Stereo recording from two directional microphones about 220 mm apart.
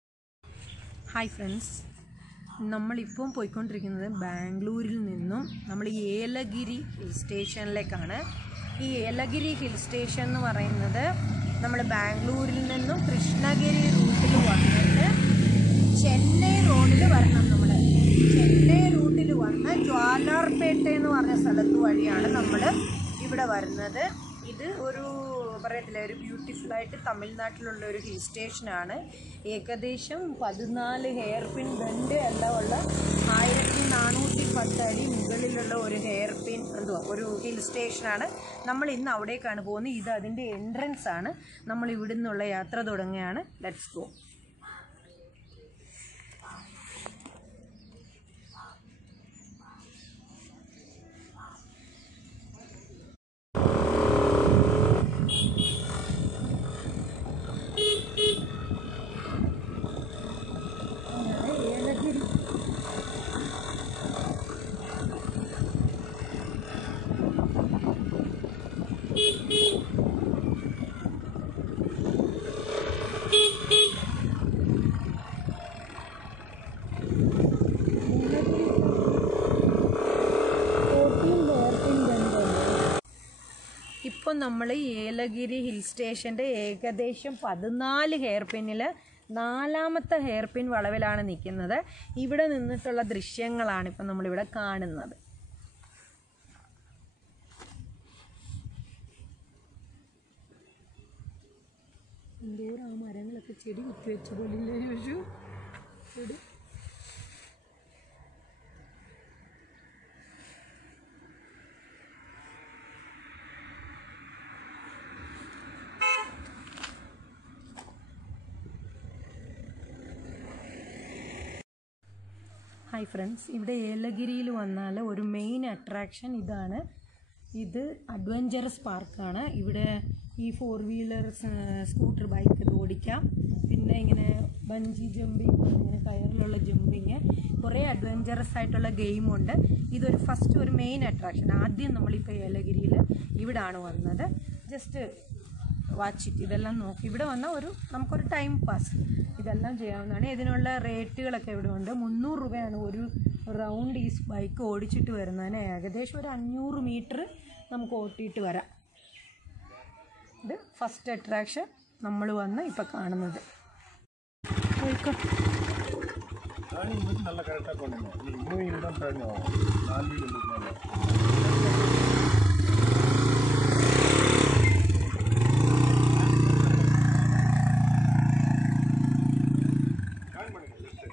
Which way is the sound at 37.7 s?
Centre (ahead or behind).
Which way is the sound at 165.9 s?
10° right (ahead or behind).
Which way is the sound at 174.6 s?
10° right (ahead or behind).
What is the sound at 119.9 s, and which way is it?
Vehicle, 45° right (ahead or behind).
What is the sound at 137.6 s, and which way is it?
Speech, 20° left (ahead or behind).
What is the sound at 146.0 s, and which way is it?
Speech, centre (ahead or behind).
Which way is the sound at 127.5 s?
5° left (ahead or behind).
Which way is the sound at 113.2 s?
50° right (ahead or behind).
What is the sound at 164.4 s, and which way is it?
Vehicle, 5° right (ahead or behind).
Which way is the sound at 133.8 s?
30° left (ahead or behind).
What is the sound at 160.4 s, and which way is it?
Speech, 5° right (ahead or behind).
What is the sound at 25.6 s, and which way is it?
A woman's voice, centre (ahead or behind).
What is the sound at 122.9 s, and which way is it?
Speech, 5° right (ahead or behind).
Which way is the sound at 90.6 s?
10° right (ahead or behind).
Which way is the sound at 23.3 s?
Centre (ahead or behind).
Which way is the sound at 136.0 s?
25° left (ahead or behind).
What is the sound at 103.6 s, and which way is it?
Speech, 50° left (ahead or behind).